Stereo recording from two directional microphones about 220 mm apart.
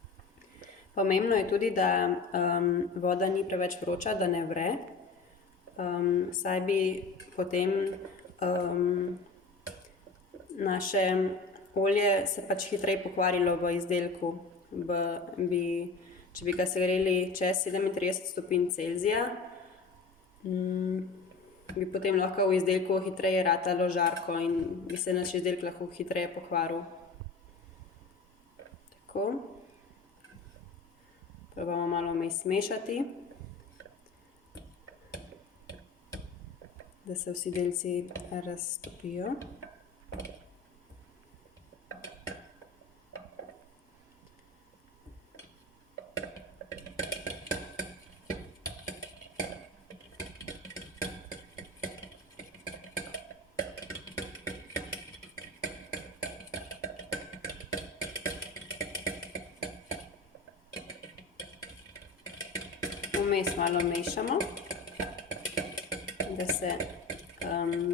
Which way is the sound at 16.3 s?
35° left (ahead or behind).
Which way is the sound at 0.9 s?
35° left (ahead or behind).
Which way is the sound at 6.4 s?
35° left (ahead or behind).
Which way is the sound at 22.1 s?
40° left (ahead or behind).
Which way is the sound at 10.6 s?
35° left (ahead or behind).